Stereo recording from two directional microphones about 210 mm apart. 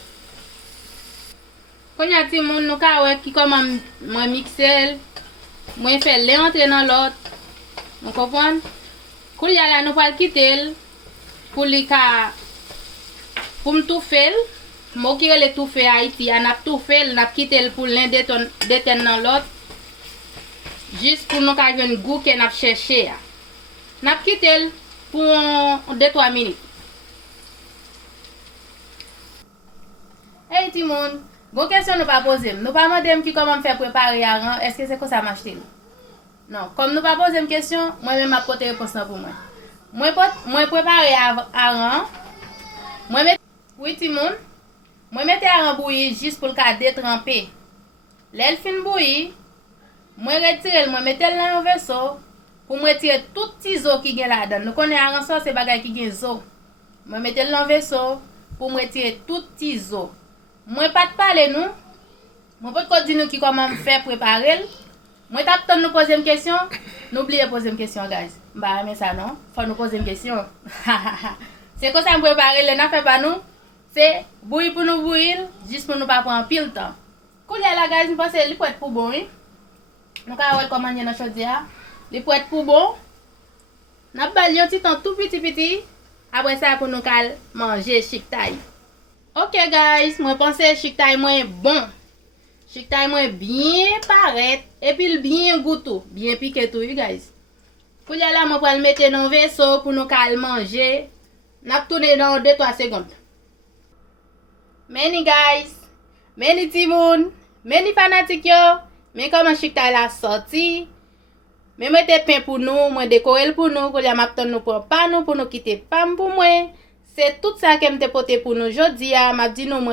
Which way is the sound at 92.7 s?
15° left (ahead or behind).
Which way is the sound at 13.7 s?
30° left (ahead or behind).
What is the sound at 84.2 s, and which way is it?
A woman's voice, 15° left (ahead or behind).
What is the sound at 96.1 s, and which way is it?
Speech, 15° left (ahead or behind).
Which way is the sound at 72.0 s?
10° left (ahead or behind).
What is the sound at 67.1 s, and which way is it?
A woman's voice, 15° left (ahead or behind).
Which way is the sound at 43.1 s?
10° left (ahead or behind).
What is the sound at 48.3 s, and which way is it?
A woman's voice, 10° left (ahead or behind).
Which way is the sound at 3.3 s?
20° left (ahead or behind).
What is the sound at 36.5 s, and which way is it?
Speech, 10° left (ahead or behind).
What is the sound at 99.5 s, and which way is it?
Speech, 20° left (ahead or behind).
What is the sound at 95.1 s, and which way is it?
A woman's voice, 15° left (ahead or behind).